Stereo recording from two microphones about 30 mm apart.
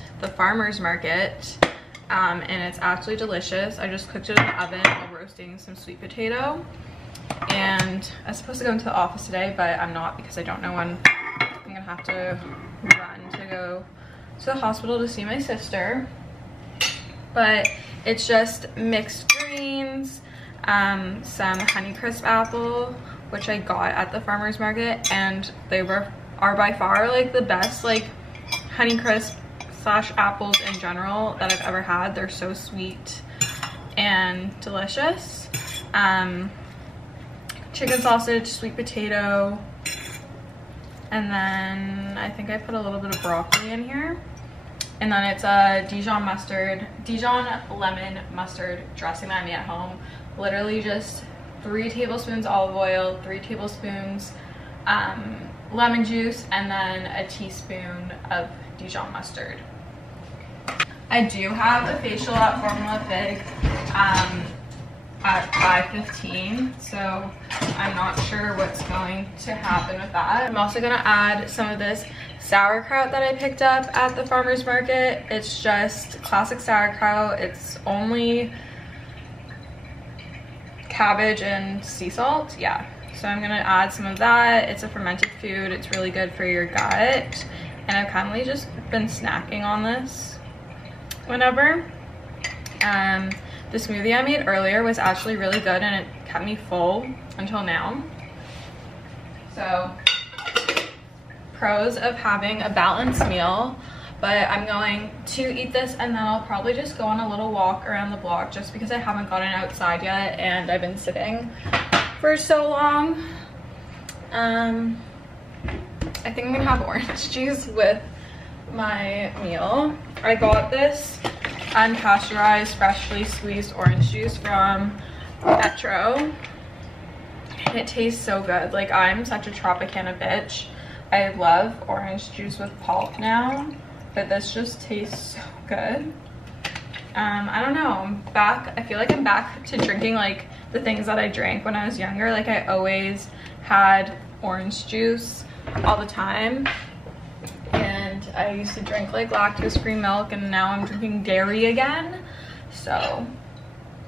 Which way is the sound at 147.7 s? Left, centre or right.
Right.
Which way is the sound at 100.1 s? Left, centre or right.
Centre.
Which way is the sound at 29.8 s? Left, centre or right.
Centre.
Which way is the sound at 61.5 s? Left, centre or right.
Centre.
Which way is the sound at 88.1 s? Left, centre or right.
Centre.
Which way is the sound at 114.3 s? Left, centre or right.
Centre.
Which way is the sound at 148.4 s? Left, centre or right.
Right.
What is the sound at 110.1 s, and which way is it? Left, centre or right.
A woman's voice, centre.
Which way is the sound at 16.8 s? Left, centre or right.
Centre.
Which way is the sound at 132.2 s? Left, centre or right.
Left.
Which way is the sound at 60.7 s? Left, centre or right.
Left.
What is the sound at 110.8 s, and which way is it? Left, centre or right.
Speech, right.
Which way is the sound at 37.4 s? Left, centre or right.
Centre.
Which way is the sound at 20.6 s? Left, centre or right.
Centre.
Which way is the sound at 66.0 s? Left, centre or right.
Centre.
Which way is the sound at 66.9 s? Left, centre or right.
Centre.